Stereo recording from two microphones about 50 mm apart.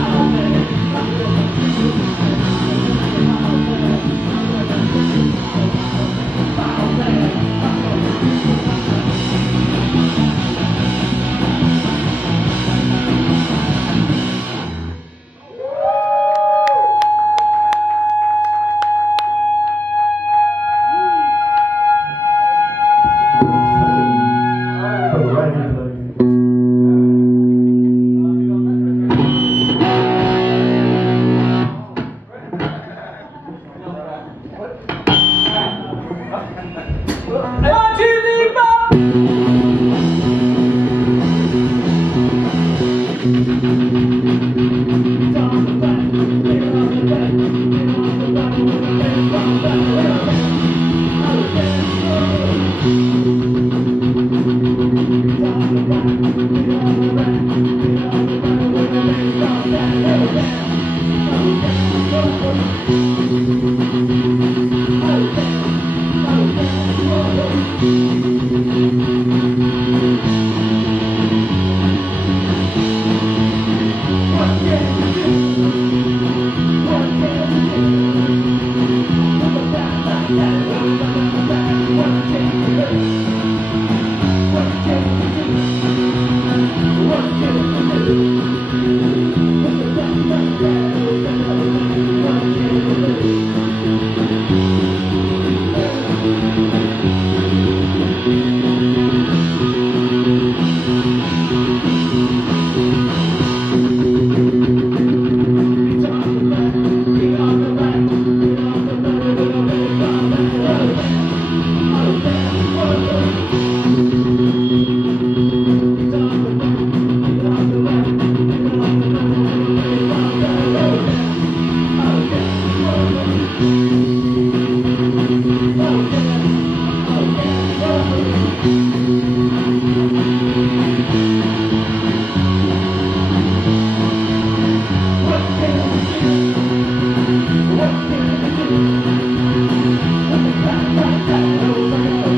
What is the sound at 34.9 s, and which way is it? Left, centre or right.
Music, right.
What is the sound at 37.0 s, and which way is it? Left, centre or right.
Music, right.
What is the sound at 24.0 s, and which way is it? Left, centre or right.
Music, left.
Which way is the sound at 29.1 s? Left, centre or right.
Right.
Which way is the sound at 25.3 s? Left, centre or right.
Right.